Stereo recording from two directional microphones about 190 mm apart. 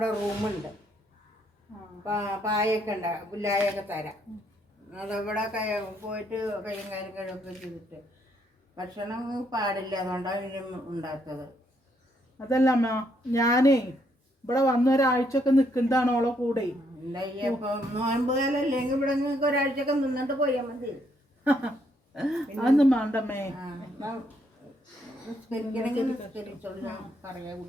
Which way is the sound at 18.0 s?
35° right (ahead or behind).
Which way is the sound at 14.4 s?
20° left (ahead or behind).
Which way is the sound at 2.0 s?
15° right (ahead or behind).